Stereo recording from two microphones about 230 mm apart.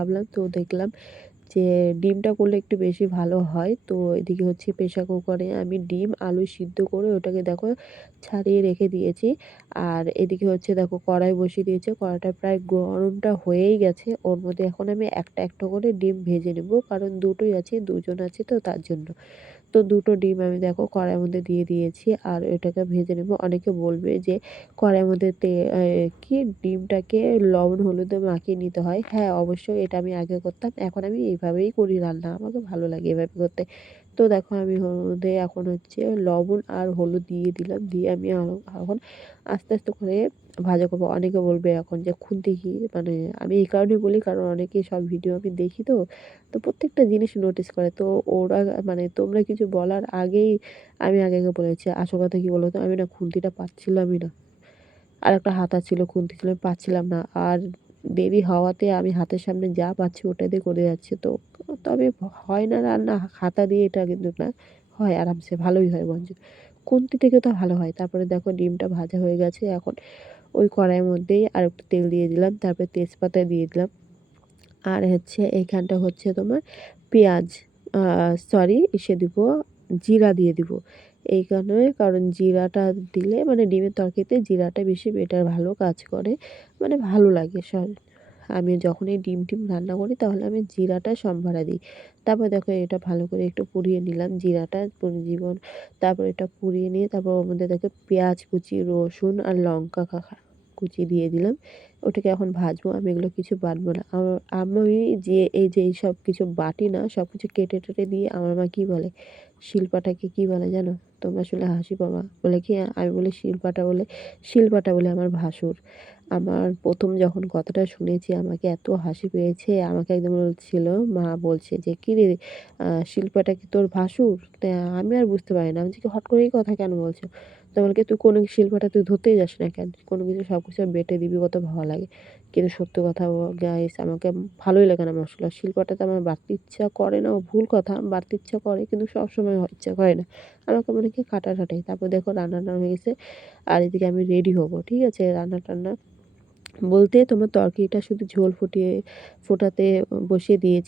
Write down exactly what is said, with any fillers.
ভাবলাম, তো দেখলাম যে ডিমটা করলে একটু বেশি ভালো হয়। তো এদিকে হচ্ছে প্রেসার কুকারে আমি ডিম আলু সিদ্ধ করে ওটাকে দেখো ছাড়িয়ে রেখে দিয়েছি। আর এদিকে হচ্ছে দেখো কড়াই বসিয়ে দিয়েছে, কড়াইটা প্রায় গরমটা হয়েই গেছে। ওর মধ্যে এখন আমি একটা একটা করে ডিম ভেজে নেব, কারণ দুটোই আছে, দুজন আছে তো তার জন্য। তো দুটো ডিম আমি দেখো কড়াইয়ের মধ্যে দিয়ে দিয়েছি আর এটাকে ভেজে নেব। অনেকে বলবে যে কড়াইয়ের মধ্যে তে কি ডিমটাকে লবণ হলুদে মাখিয়ে নিতে হয়। হ্যাঁ, অবশ্যই এটা আমি আগে করতাম, এখন আমি এইভাবেই করি রান্না, আমাকে ভালো লাগে এভাবে করতে। তো দেখো আমি হলুদে এখন হচ্ছে লবণ আর হলুদ দিয়ে দিলাম, দিয়ে আমি এখন আস্তে আস্তে করে ভাজা করবো। অনেকে বলবে এখন যে খুন্তি কি, মানে আমি এই কারণেই বলি কারণ অনেকে সব ভিডিও আমি দেখি তো তো প্রত্যেকটা জিনিস নোটিস করে। তো ওরা মানে তোমরা কিছু বলার আগেই আমি আগে আগে বলেছি। আসল কথা কী বলো তো, আমি না খুন্তিটা পাচ্ছিলামই না, আর একটা হাতা ছিল, খুন্তি ছিল, আমি পাচ্ছিলাম না। আর দেরি হওয়াতে আমি হাতের সামনে যা পাচ্ছি ওটা দিয়ে করে যাচ্ছি। তো তবে হয় না রান্না হাতা দিয়ে, এটা কিন্তু না, হয় আরামসে, ভালোই হয় বঞ্চ, খুন্তি থেকে তো ভালো হয়। তারপরে দেখো ডিমটা ভাজা হয়ে গেছে, এখন ওই কড়াইয়ের মধ্যেই আর একটু তেল দিয়ে দিলাম, তারপরে তেজপাতা দিয়ে দিলাম। আর হচ্ছে এইখানটা হচ্ছে তোমার পেঁয়াজ সরি এসে দিব, জিরা দিয়ে দিব এই কারণে, কারণ জিরাটা দিলে মানে ডিমের তরকারিতে জিরাটা বেশি বেটার ভালো কাজ করে, মানে ভালো লাগে। আমি যখন এই ডিম টিম রান্না করি তাহলে আমি জিরাটা সম্ভারা দিই। তারপর দেখো এটা ভালো করে একটু পুড়িয়ে নিলাম জিরাটা জীবন। তারপর এটা পুড়িয়ে নিয়ে তারপর ওর মধ্যে দেখো পেঁয়াজ কুচি, রসুন আর লঙ্কা কুচি দিয়ে দিলাম। ওটাকে এখন ভাজবো, আমি এগুলো কিছু বাটবো না। আমি যে এই যে সব কিছু বাটি না, সব কিছু কেটে টেটে দিয়ে আমার মা কী বলে, শিলপাটাকে কী বলে জানো তোমরা? শুনলে হাসি পাবা, বলে কি আমি বলি শিলপাটা বলে, শিলপাটা বলে আমার ভাসুর। আমার প্রথম যখন কথাটা শুনেছি আমাকে এত হাসি পেয়েছে, আমাকে একদম বলছিল, মা বলছে যে কী রে শিলপাটা কি তোর ভাসুর? আমি আর বুঝতে পারি না, আমি যে হট করে এই কথা কেন বলছো? তো বলকে তুই কোনো শিলপাটা তুই ধরতেই যাস না কেন, কোনো কিছু সব কিছু বেটে দিবি, কত ভালো লাগে। কিন্তু সত্য কথা গাইস, আমাকে ভালোই লাগে না মশলা, শিলপাটাতে আমার বাড়তে ইচ্ছা করে না, ও ভুল কথা, বাড়তে ইচ্ছা করে কিন্তু সবসময় ইচ্ছা করে না, আমাকে মনে কি কাটা কাটাই। তারপর দেখো রান্না টান্না হয়ে গেছে, আর এদিকে আমি রেডি হবো, ঠিক আছে? রান্না টান্না বলতে তোমার তরকারিটা শুধু ঝোল ফুটিয়ে ফোটাতে বসিয়ে দিয়েছি।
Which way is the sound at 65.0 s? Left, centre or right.
Centre.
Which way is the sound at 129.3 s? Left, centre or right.
Centre.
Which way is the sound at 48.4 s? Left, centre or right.
Centre.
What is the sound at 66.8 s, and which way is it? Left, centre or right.
Speech, left.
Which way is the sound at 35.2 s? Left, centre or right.
Centre.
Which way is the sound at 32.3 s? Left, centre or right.
Centre.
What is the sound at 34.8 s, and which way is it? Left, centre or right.
Speech, centre.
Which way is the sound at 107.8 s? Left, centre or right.
Centre.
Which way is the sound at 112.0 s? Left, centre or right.
Centre.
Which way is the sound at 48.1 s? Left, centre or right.
Left.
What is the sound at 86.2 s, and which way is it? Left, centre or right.
A woman's voice, centre.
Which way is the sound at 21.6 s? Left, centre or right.
Centre.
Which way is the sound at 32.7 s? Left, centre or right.
Centre.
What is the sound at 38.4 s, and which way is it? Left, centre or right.
Speech, centre.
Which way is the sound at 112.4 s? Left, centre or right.
Centre.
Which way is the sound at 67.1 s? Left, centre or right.
Centre.